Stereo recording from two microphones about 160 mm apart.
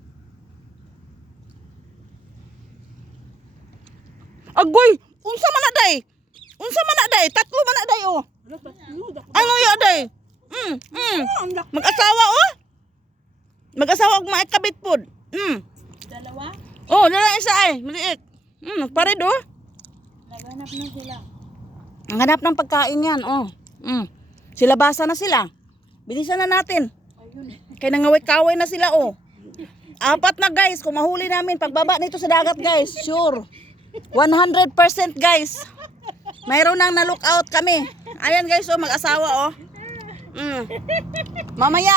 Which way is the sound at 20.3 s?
10° left (ahead or behind).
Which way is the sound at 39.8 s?
45° right (ahead or behind).